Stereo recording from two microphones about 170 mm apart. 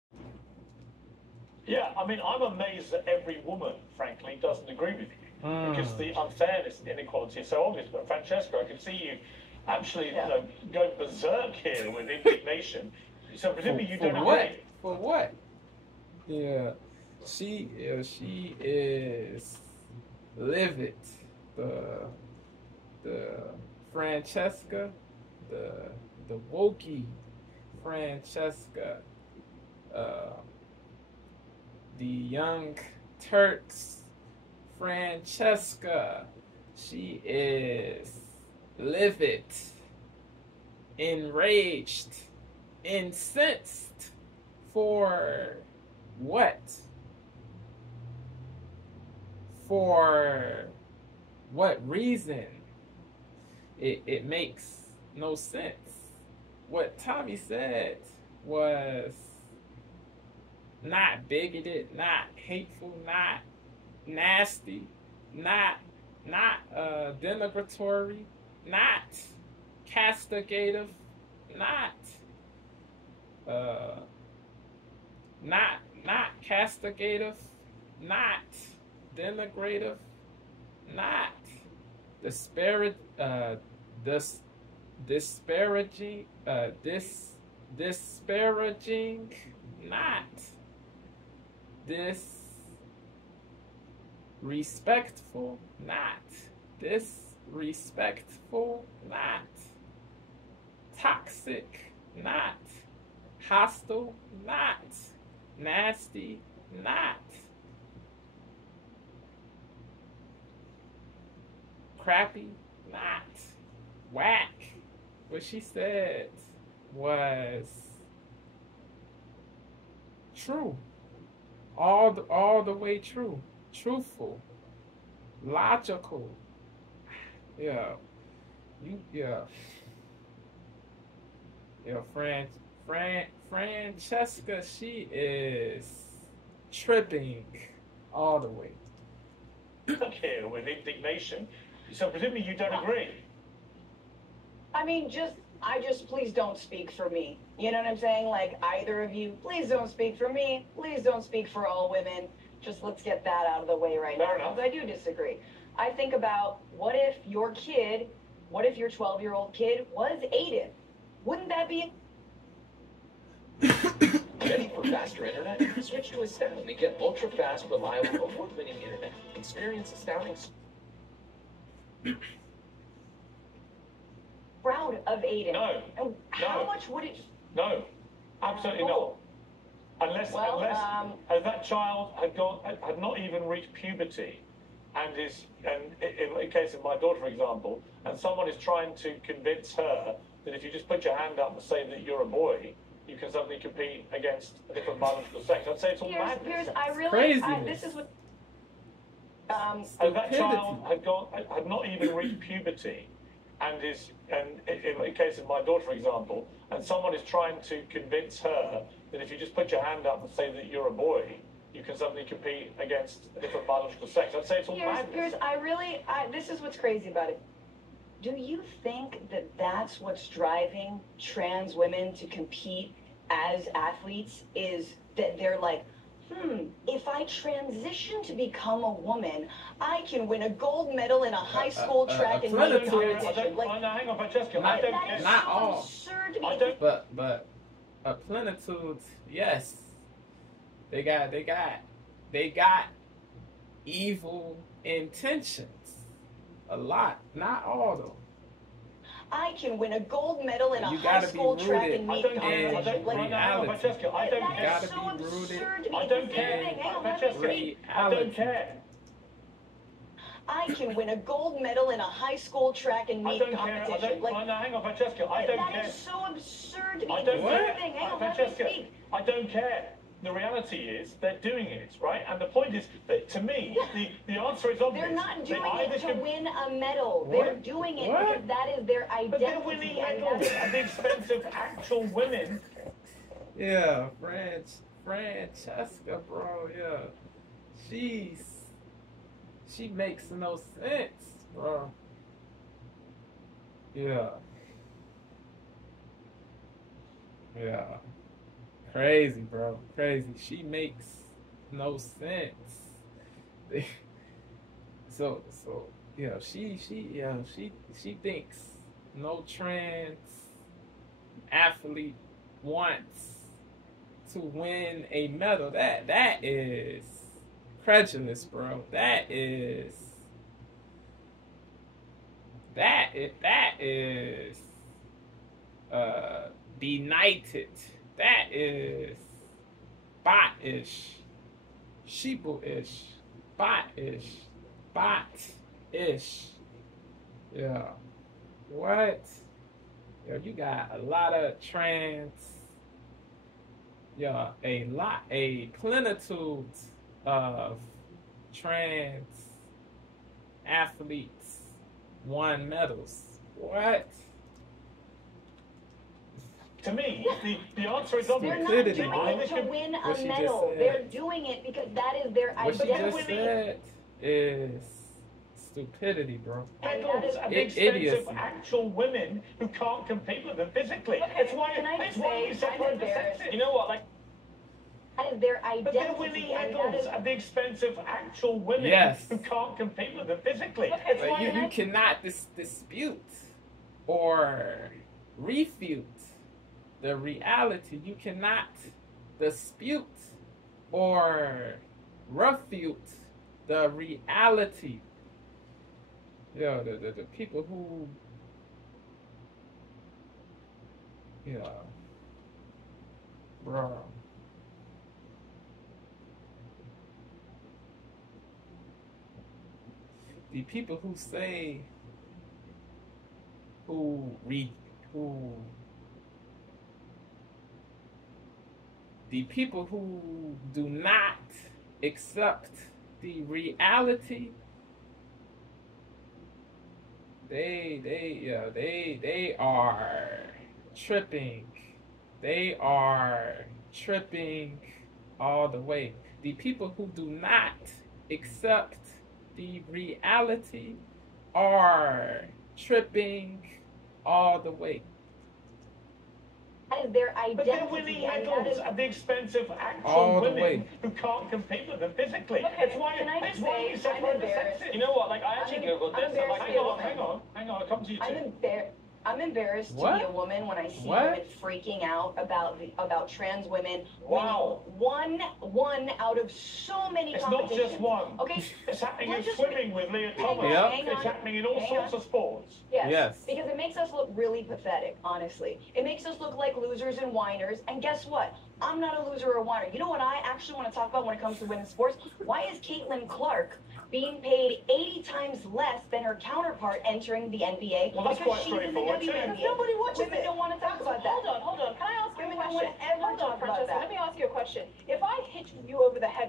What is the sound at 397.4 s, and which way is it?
Speech, 45° right (ahead or behind).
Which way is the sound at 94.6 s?
40° right (ahead or behind).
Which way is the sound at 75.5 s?
45° right (ahead or behind).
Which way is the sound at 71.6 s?
45° right (ahead or behind).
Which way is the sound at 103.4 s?
40° right (ahead or behind).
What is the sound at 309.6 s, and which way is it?
A man's voice, 45° right (ahead or behind).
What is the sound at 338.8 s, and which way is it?
Speech, 45° right (ahead or behind).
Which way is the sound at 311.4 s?
45° right (ahead or behind).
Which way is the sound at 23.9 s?
45° right (ahead or behind).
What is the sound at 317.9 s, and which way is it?
A man's voice, 45° right (ahead or behind).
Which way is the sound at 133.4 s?
40° right (ahead or behind).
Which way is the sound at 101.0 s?
45° right (ahead or behind).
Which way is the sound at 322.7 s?
45° right (ahead or behind).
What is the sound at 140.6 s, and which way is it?
A man's voice, 5° left (ahead or behind).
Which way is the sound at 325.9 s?
45° right (ahead or behind).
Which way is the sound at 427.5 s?
45° right (ahead or behind).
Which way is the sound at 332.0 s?
45° right (ahead or behind).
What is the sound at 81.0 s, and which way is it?
Speech, 45° right (ahead or behind).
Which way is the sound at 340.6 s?
45° right (ahead or behind).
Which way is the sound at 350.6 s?
45° right (ahead or behind).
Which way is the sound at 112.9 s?
45° right (ahead or behind).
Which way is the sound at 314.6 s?
45° right (ahead or behind).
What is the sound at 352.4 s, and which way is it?
Speech, 45° right (ahead or behind).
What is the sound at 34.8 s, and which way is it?
Speech, 45° right (ahead or behind).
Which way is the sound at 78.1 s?
45° right (ahead or behind).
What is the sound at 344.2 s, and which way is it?
Speech, 45° right (ahead or behind).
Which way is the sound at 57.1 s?
50° right (ahead or behind).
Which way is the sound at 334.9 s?
45° right (ahead or behind).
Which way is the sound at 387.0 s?
50° right (ahead or behind).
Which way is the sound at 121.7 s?
45° right (ahead or behind).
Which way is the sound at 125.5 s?
45° right (ahead or behind).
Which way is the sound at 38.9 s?
40° right (ahead or behind).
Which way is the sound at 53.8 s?
45° right (ahead or behind).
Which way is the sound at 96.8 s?
40° right (ahead or behind).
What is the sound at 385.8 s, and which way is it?
Speech, 45° right (ahead or behind).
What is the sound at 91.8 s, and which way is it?
Speech, 45° right (ahead or behind).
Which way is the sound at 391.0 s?
45° right (ahead or behind).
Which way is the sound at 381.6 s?
45° right (ahead or behind).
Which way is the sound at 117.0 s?
45° right (ahead or behind).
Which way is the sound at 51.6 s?
45° right (ahead or behind).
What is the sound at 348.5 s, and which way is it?
Speech, 45° right (ahead or behind).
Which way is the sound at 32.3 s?
45° right (ahead or behind).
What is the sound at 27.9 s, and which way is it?
Speech, 45° right (ahead or behind).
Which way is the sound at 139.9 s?
45° right (ahead or behind).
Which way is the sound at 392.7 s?
45° right (ahead or behind).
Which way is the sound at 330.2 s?
45° right (ahead or behind).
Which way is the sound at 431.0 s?
45° right (ahead or behind).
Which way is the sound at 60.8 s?
45° right (ahead or behind).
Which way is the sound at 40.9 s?
45° right (ahead or behind).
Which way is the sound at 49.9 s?
45° right (ahead or behind).